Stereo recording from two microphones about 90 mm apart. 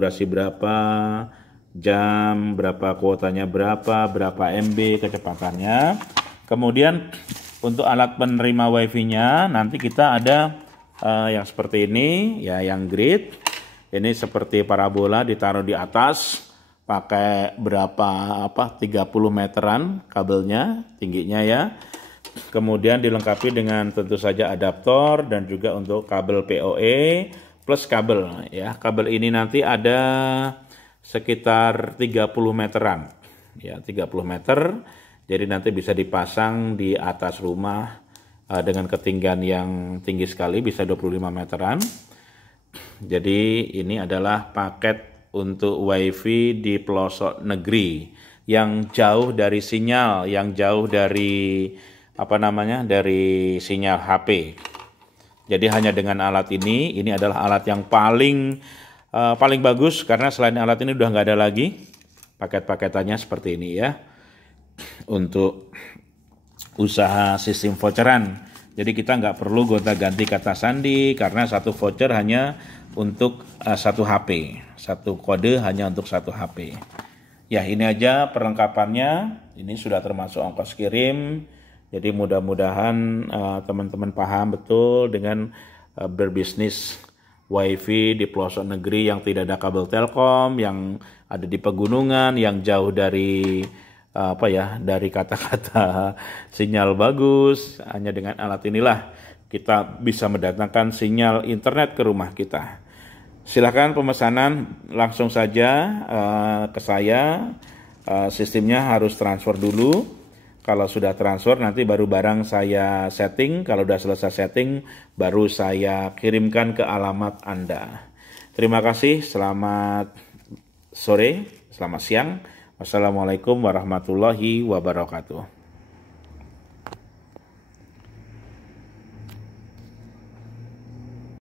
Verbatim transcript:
durasi berapa, jam berapa, kuotanya berapa, berapa M B kecepatannya. Kemudian untuk alat penerima wifi-nya nanti kita ada uh, yang seperti ini ya, yang grid. Ini seperti parabola ditaruh di atas, pakai berapa apa tiga puluh meteran kabelnya tingginya ya. Kemudian dilengkapi dengan tentu saja adaptor dan juga untuk kabel P O E plus kabel ya. Kabel ini nanti ada sekitar tiga puluh meteran ya, tiga puluh meter. Jadi nanti bisa dipasang di atas rumah uh, dengan ketinggian yang tinggi sekali, bisa dua puluh lima meteran. Jadi ini adalah paket untuk wifi di pelosok negeri yang jauh dari sinyal, yang jauh dari apa namanya, dari sinyal H P. Jadi hanya dengan alat ini, ini adalah alat yang paling uh, paling bagus karena selain alat ini udah nggak ada lagi paket-paketannya seperti ini ya. Untuk usaha sistem voucheran. Jadi kita nggak perlu gonta-ganti kata sandi karena satu voucher hanya untuk uh, satu H P, satu kode hanya untuk satu H P. Ya ini aja perlengkapannya. Ini sudah termasuk ongkos kirim. Jadi mudah-mudahan teman-teman uh, paham betul dengan uh, berbisnis wifi di pelosok negeri yang tidak ada kabel Telkom, yang ada di pegunungan, yang jauh dari uh, apa ya, dari kata-kata sinyal bagus. Hanya dengan alat inilah kita bisa mendatangkan sinyal internet ke rumah kita. Silahkan pemesanan langsung saja uh, ke saya. Uh, sistemnya harus transfer dulu. Kalau sudah transfer nanti baru barang saya setting. Kalau sudah selesai setting baru saya kirimkan ke alamat Anda. Terima kasih. Selamat sore, selamat siang. Wassalamualaikum warahmatullahi wabarakatuh.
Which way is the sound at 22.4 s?
45° left (ahead or behind).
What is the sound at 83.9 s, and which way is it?
Speech, 35° left (ahead or behind).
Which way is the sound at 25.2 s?
40° left (ahead or behind).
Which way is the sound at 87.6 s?
15° left (ahead or behind).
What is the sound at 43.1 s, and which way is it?
Speech, 5° left (ahead or behind).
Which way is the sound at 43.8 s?
5° left (ahead or behind).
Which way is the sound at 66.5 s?
10° left (ahead or behind).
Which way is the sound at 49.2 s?
5° left (ahead or behind).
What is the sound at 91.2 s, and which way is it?
Speech, 5° left (ahead or behind).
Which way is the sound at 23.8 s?
20° left (ahead or behind).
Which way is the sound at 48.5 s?
20° left (ahead or behind).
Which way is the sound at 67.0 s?
15° left (ahead or behind).